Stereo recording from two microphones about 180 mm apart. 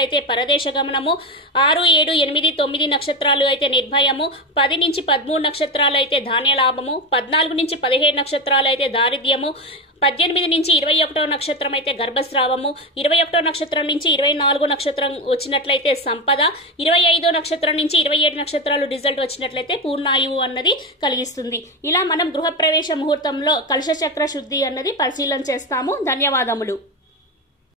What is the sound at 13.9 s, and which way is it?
A woman's voice, 25° left (ahead or behind).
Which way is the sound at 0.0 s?
25° left (ahead or behind).